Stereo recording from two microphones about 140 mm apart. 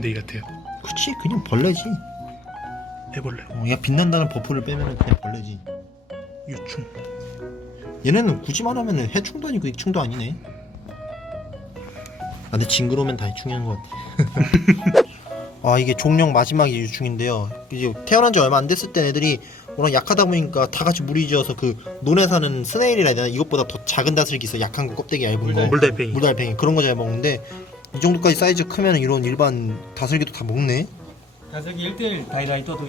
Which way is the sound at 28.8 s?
90° left.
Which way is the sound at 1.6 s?
70° left (ahead or behind).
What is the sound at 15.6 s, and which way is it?
Speech, 75° left (ahead or behind).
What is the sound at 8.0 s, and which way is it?
Speech, 65° left (ahead or behind).